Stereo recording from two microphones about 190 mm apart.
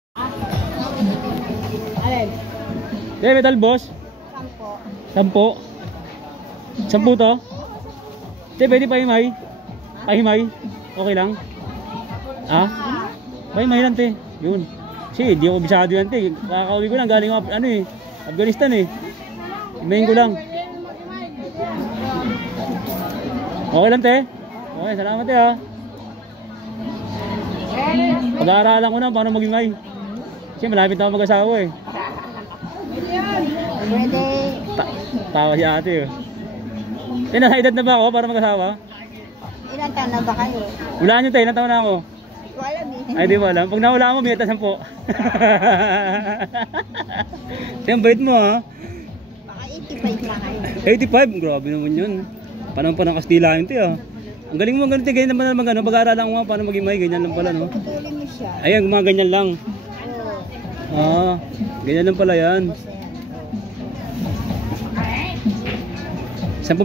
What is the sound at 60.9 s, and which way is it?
A man's voice, 60° right (ahead or behind).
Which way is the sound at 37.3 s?
80° right.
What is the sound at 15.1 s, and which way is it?
Speech, 90° right.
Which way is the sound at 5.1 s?
75° right (ahead or behind).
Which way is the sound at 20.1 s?
65° right (ahead or behind).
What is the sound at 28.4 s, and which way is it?
Speech, 80° right.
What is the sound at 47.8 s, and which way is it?
A man's voice, 60° right (ahead or behind).